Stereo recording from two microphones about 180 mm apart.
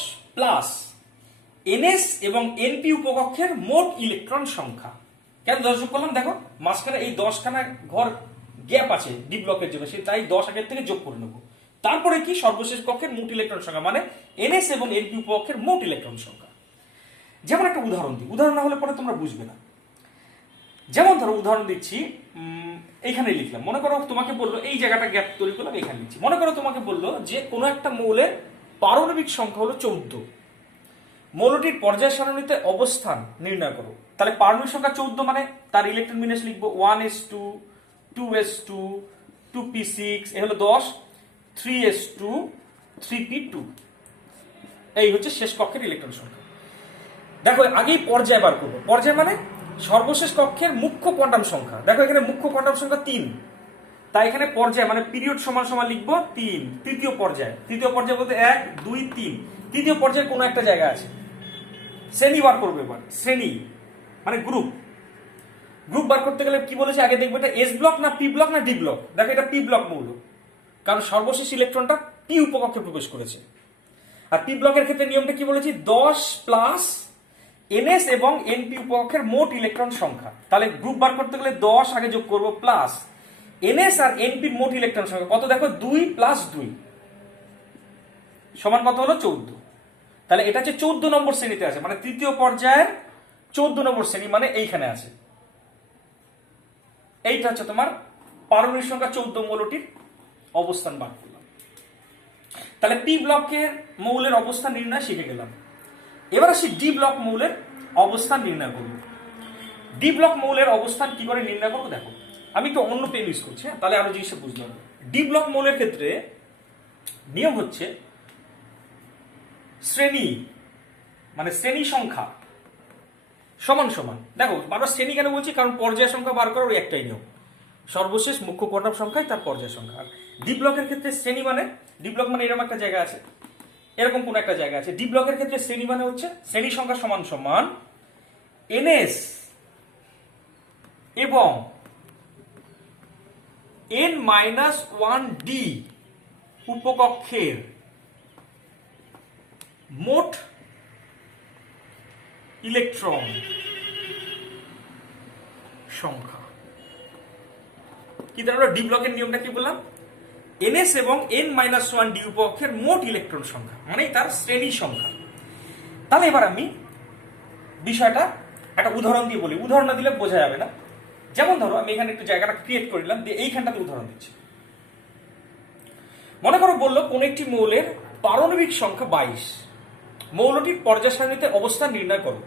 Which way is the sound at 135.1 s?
30° right (ahead or behind).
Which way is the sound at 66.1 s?
25° right (ahead or behind).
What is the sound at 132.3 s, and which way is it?
Speech, 30° right (ahead or behind).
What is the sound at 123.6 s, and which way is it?
Speech, 25° right (ahead or behind).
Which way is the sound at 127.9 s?
25° right (ahead or behind).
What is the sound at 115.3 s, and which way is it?
A man's voice, 35° right (ahead or behind).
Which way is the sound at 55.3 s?
15° right (ahead or behind).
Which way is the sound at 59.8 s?
20° right (ahead or behind).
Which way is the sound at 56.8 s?
15° right (ahead or behind).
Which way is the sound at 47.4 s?
25° right (ahead or behind).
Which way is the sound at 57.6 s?
10° left (ahead or behind).